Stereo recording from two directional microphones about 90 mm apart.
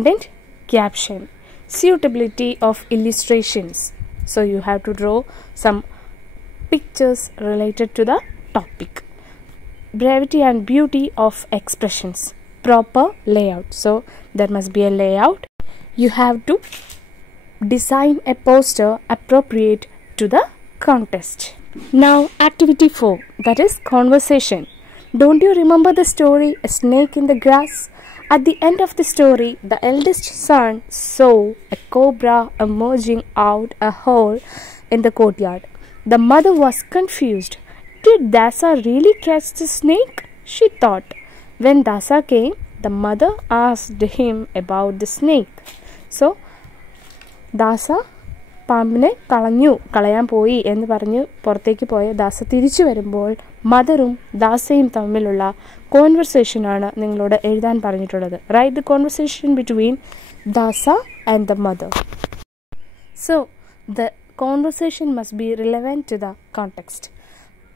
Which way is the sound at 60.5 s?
40° left (ahead or behind).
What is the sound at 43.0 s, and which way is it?
A woman's voice, 10° left (ahead or behind).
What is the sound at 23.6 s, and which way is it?
Speech, 25° left (ahead or behind).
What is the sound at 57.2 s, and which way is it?
A woman's voice, 25° left (ahead or behind).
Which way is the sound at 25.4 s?
20° left (ahead or behind).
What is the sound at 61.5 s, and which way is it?
A woman's voice, 30° left (ahead or behind).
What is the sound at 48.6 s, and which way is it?
A woman's voice, 15° left (ahead or behind).